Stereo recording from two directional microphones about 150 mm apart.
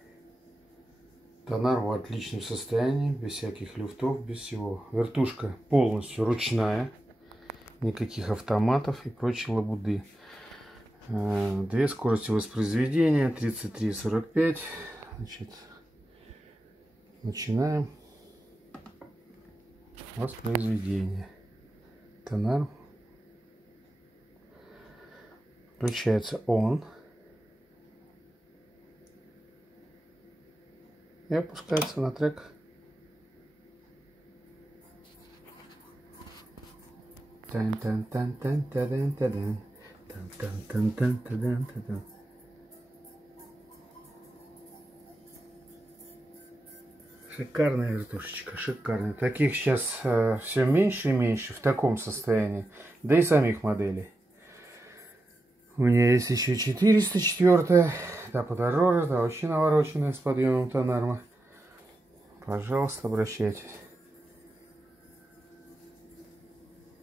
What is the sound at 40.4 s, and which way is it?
Speech, 10° right (ahead or behind).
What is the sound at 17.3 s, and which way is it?
Speech, 25° right (ahead or behind).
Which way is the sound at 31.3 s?
Centre (ahead or behind).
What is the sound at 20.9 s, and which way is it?
Speech, centre (ahead or behind).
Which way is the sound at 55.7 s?
15° right (ahead or behind).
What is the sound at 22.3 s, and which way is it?
Speech, centre (ahead or behind).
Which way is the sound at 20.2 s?
10° right (ahead or behind).